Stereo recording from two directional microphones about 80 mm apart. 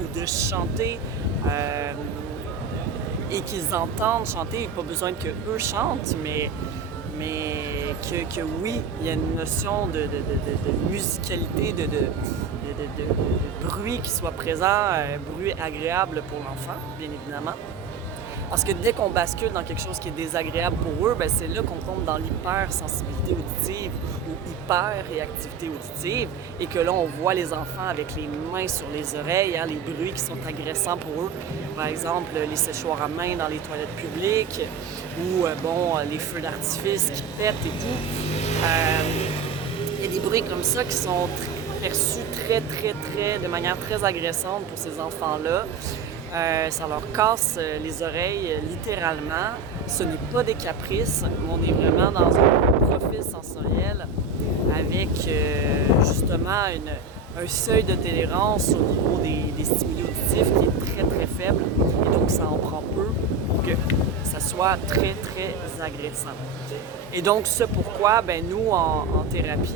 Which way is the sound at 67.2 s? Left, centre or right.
Right.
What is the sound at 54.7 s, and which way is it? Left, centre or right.
Speech, right.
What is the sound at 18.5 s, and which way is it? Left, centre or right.
Speech, right.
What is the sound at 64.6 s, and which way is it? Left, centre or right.
Speech, right.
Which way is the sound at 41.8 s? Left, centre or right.
Right.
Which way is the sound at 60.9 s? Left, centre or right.
Right.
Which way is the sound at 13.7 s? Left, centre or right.
Right.